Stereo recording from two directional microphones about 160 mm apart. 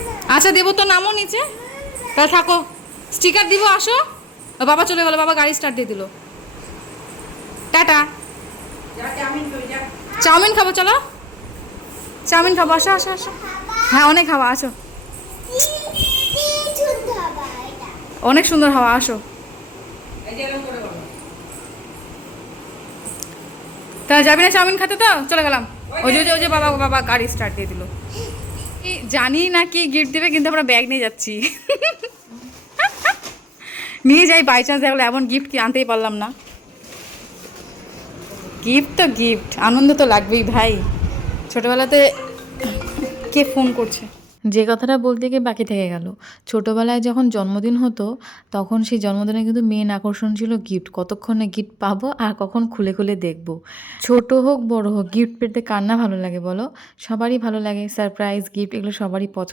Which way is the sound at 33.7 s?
10° left (ahead or behind).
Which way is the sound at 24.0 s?
10° left (ahead or behind).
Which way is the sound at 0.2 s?
30° left (ahead or behind).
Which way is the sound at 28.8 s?
10° left (ahead or behind).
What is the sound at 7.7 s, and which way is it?
A woman's voice, 25° left (ahead or behind).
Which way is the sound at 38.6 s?
15° left (ahead or behind).